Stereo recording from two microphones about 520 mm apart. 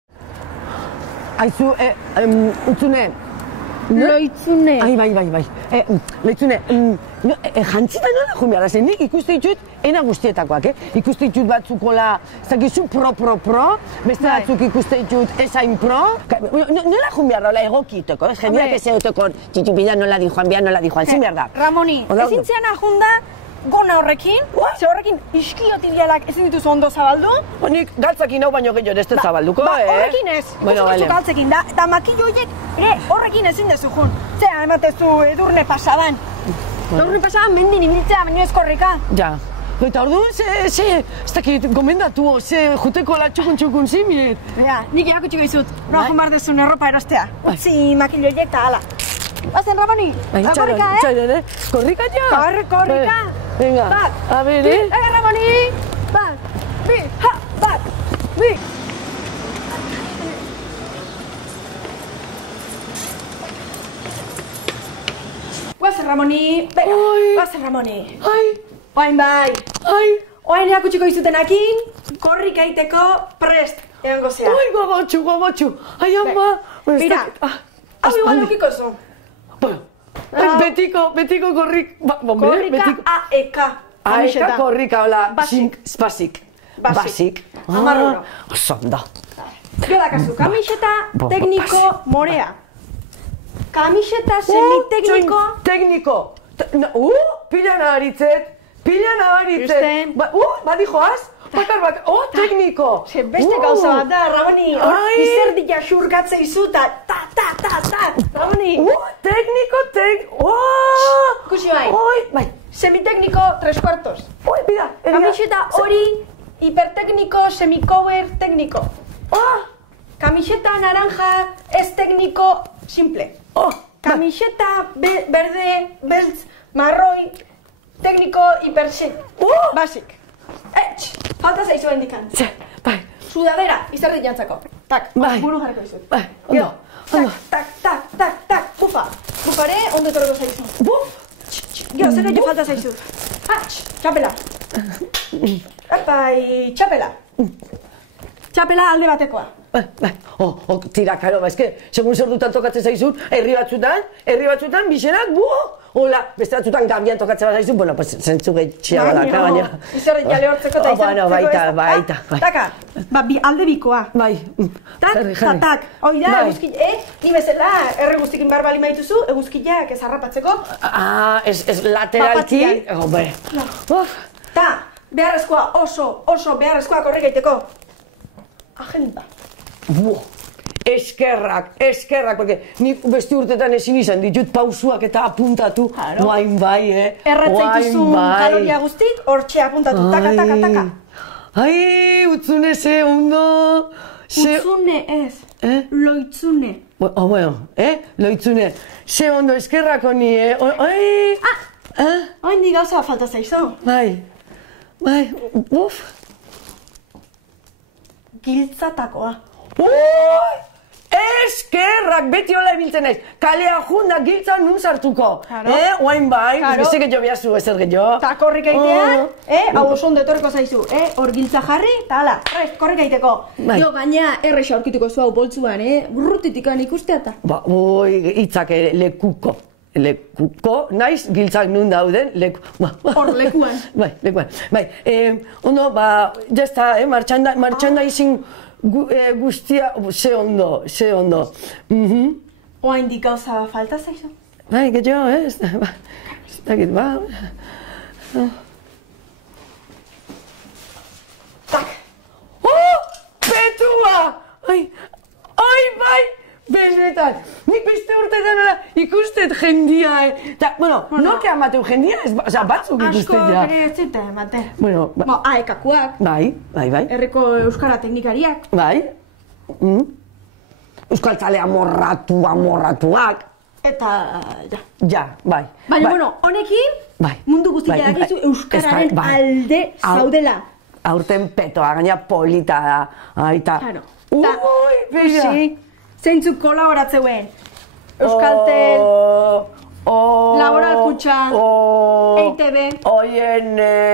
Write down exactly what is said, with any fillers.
aizu, e, um, utzune. Loitzune. Ai, bai, bai, bai. E, loitzune, um, no, e, jantzita nola jumea da, zen nik ikuste ditut, ena guztietakoak, eh? Ikuste ditut batzukola, zakizu pro, pro, pro, beste batzuk ikuste ditut esain pro. Nola jumea da, egokiteko, eh? Jendeak ez egoteko, txitupida nola di joan, bia nola di joan, zin behar da. Ramoni, ezin zean ajunda, gona horrekin, ze horrekin iskiotibialak ezin dituzu ondo zabaldu. Nik galtzakin hau baino gehiago ez dut zabalduko, eh? Ba, horrekin ez, ez galtzekin da, eta makillo horiek ere horrekin ezin dezu jun. Zea, ematezu edurne pasaban. Edurne pasaban mendin ibilitzea, baino ez korrika. Ja, eta ordu, ze, ze, ez dakit, gomendatu, ze, juteko la txukun-txukun zimiet. Ja, nik erakutxiko izut, noa joan behar dezun erropa erostea. Utzi makillo horiek eta ala. Bazen, Ramoni, korrika, eh? Txaren, eh? Korrika ja? Korre, korrika. Venga, a ver, eh? Venga, Ramoni! Bat, bi, ha, bat, bi! Bazen, Ramoni! Venga, bazen, Ramoni! Ai! Oain bai! Ai! Oain erakutxiko izutenakin, korrika iteko prest egon gozea. Ai, gogotxu, gogotxu! Ai, ama! Mira, hau igual lukiko zu. Bueno, betiko, betiko korrik... Korrika A-eka. A-eka korrika, hola, basik. Basik. Amarruro. Oso, ondo. Gio dakazu, kamiseta tekniko morea. Kamiseta semi-tekniko... Tekniko. Uh, pila nabaritzet. Pila nabaritzet. Uh, badi joaz? Bakar bat, oh, tekniko! Beste gauza bat da, Ramoni, izerdia xurgatze izuta, ta, ta, ta, ta, Ramoni! Oh, tekniko, tek... Oh! Kusi bai, bai, semitekniko tres cuartos. Oi, bida, egia. Kamiseta hori, hipertekniko, semi-cover tekniko. Ah! Kamiseta naranja, ez tekniko, simple. Oh! Kamiseta berde, beltz, marroi, tekniko, hipersit. Oh! Basic. Etx! Falta zaizu hendikan. Ze, bai. Sudadera, izerdik jantzako. Tak, buru jarriko izut. Bai, ondo, ondo. Tak, tak, tak, tak, bufa. Bufare, ondo etorreko zaizu. Buf! Gio, zer egin falta zaizu. Atx, txapela. Epai, txapela. Txapela alde batekoa. Bai, bai. Oh, oh, tira, karo, ba, eske, segun zer dutan tokatzen zaizun, herri batzutan, herri batzutan, bizenak, buh! Hola, beste batzutan gambian tokatzen bat zaizu, bueno, pues, zentzu getxia badaka, baina... Izerrik jale hortzeko eta izan... Bueno, baita, baita, bai. Taka, ba, alde bikoa. Bai. Tak, tak, tak. Hoi da, eguzkit, eh? Ni bezala, erre guztikin behar bali maituzu, eguzkiak ez harrapatzeko. Ah, ez lateralki... Hombre. Ta, beharrezkoa, oso, oso beharrezkoa korri gaiteko. Agenda. Buh. Eskerrak, eskerrak, porque nik beste urtetan ezin izan ditut pausuak eta apuntatu. Oain bai, eh? Erratzaituzun kaloria guztik, hortxe apuntatu, taka, taka, taka. Ai, utzune ze ondo. Utzune ez, loitzune. Oh, bueno, eh? Loitzune. Ze ondo, eskerrak honi, eh? Ai! Ah! Oain di gauza falta zaizu. Bai, bai, uf. Giltzatakoa. Ui! Eskerrak, beti hola ebiltzen naiz. Kalea junda giltzan nun sartuko. Eh, oain bai, beste gehiago bihazu, ezer gehiago. Ta korrik aitean, eh, hau oso ondo etorriko zaizu. Eh, hor giltza jarri, eta hala, prest, korrik aiteko. Jo, gaina erresa aurkituko zu hau boltzuan, eh, burrutitikan ikustea eta. Ba, oi, hitzak ere, lekuko. Lekuko, naiz, giltzak nun dauden, leku... Hor, lekuan. Bai, lekuan. Bai, ondo, ba, jazta, eh, martxanda izin... Guztia, ze ondo, ze ondo. Oain dik gauza falta zaizu? Bai, gehiago, eh? Ez dakit, ba... Tak! Oh! Betua! Ai, ai, bai! Benetan! Nik beste urtetan ikustet jendia, eh? Ta, bueno, norke amateu jendia, oza, batzuk ikustet ja. Asko bere ez zute, emate. Bueno, ba... Aekakuak. Bai, bai, bai. Herriko euskara teknikariak. Bai. Euskaltzale amorratu, amorratuak. Eta, ja. Ja, bai. Baina, bueno, honekin, mundu guztik edakizu euskararen alde zaudela. Aurten petoa, gaina polita da. Aita. Claro. Ui, bella. Zeintzuk kolaboratzeuen. Euskaltel, Laboral Kutxa, E I T B. Oien...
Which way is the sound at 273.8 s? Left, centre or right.
Left.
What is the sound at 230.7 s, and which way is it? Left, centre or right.
Speech, right.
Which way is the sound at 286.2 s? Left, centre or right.
Centre.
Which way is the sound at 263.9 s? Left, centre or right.
Left.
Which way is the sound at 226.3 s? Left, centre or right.
Centre.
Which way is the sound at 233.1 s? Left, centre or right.
Left.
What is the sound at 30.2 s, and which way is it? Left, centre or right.
Speech, left.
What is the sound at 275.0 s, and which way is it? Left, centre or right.
Speech, right.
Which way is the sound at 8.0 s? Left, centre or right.
Right.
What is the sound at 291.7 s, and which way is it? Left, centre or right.
Dog, right.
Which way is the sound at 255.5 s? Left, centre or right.
Right.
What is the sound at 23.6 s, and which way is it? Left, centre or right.
A woman's voice, left.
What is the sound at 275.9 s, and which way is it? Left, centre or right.
A woman's voice, left.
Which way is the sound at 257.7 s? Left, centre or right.
Right.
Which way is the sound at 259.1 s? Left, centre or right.
Right.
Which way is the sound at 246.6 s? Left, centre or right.
Right.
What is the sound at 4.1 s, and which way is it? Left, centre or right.
Speech, centre.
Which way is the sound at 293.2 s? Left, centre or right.
Right.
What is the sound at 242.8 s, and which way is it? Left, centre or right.
A woman's voice, left.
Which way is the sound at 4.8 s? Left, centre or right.
Right.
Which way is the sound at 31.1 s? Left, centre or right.
Left.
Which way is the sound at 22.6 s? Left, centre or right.
Left.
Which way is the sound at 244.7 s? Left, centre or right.
Right.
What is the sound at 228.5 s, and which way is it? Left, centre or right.
Speech, right.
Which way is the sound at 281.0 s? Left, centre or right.
Right.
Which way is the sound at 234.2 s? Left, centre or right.
Right.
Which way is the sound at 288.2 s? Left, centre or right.
Left.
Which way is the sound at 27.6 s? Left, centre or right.
Right.